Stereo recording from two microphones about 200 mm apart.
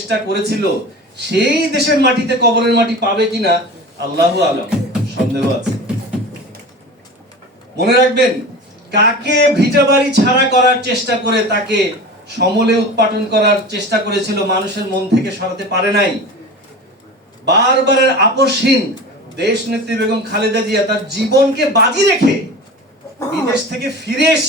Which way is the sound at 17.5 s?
55° right (ahead or behind).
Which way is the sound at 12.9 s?
55° right (ahead or behind).